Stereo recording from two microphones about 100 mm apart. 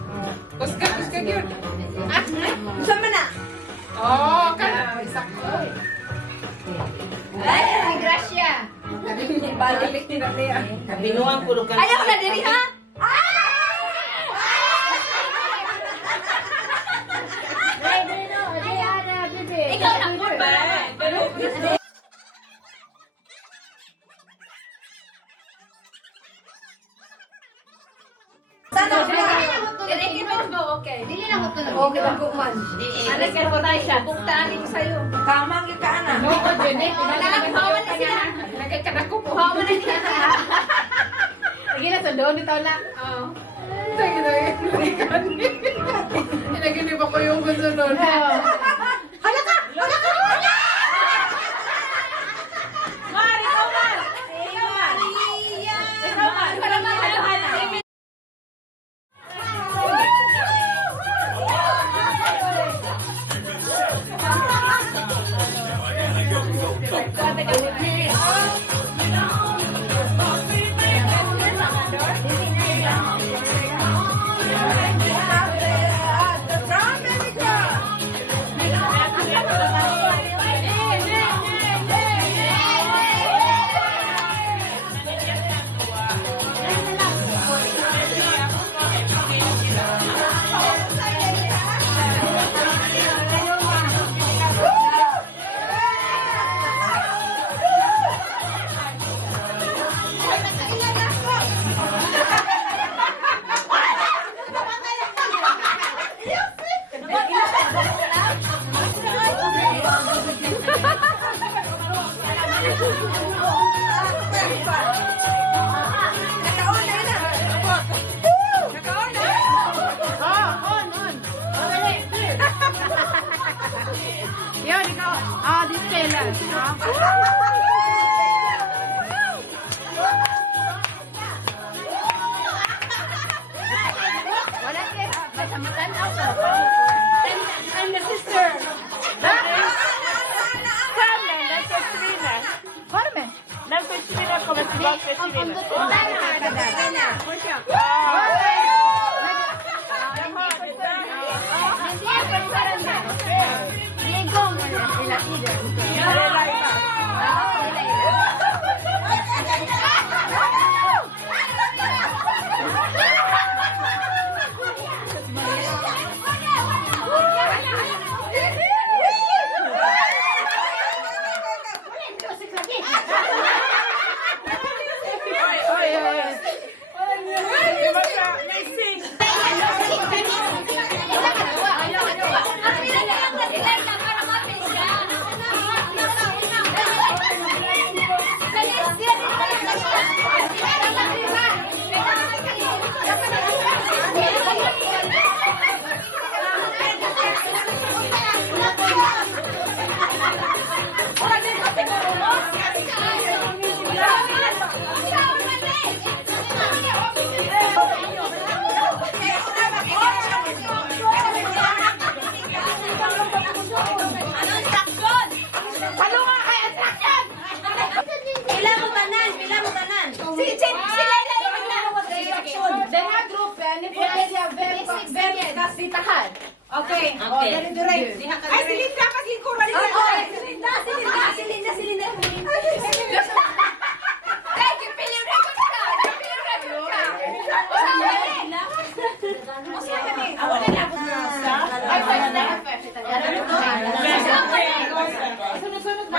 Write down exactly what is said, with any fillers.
Kusga, kusga yun. Ah, saan man na? Oo, kan. Sakto. Ay, Gracia. Balik ni Nadia. Kabinuang puro ka. Ayaw na diri ha? Ikaw na po ba? Sana okay. Dili na ko tulog. Okay lang ko man. Ano ka po tayo siya? Buktaan ko sa'yo. Kamang ka na. No, o Jenny. Hawa na sila. Nagkakadako po. Hawa na sila. Sige na, sa doon ito na. Oo. Sige na, inaginip ako yung gusto nun. Hala ka! Hala ka! Hala! Mari, ikaw man! Ikaw, Maria! Ikaw man! Ikaw man! I'm the sister. Carmen, la Cristina. Carmen. La Cristina come si va Cristina. Okay. Oh, dari direct. Ay, silinda pa si Cora. Ay, silinda, silinda, silinda, silinda. Ay, kipiliw na ko ka. Kipiliw na ko ka. O siya kami. Awala na ako na. Ay, pwede na. Sunod-sunod na.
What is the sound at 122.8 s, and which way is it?
Music, 20° right (ahead or behind).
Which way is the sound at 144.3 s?
20° left (ahead or behind).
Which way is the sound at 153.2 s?
20° left (ahead or behind).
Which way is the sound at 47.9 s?
20° left (ahead or behind).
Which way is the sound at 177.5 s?
20° left (ahead or behind).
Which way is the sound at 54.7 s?
15° left (ahead or behind).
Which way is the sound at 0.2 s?
15° right (ahead or behind).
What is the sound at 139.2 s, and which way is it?
Snicker, 20° left (ahead or behind).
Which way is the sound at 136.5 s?
20° left (ahead or behind).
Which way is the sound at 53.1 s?
20° left (ahead or behind).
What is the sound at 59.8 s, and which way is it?
Music, 15° left (ahead or behind).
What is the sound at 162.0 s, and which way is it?
Snicker, 15° right (ahead or behind).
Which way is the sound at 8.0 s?
15° right (ahead or behind).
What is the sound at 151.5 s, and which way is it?
Music, 20° right (ahead or behind).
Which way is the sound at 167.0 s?
15° right (ahead or behind).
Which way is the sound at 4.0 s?
10° right (ahead or behind).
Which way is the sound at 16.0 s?
20° left (ahead or behind).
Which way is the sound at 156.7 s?
15° left (ahead or behind).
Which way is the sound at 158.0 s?
15° left (ahead or behind).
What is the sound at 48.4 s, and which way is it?
Laughter, 15° right (ahead or behind).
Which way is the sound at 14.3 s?
15° right (ahead or behind).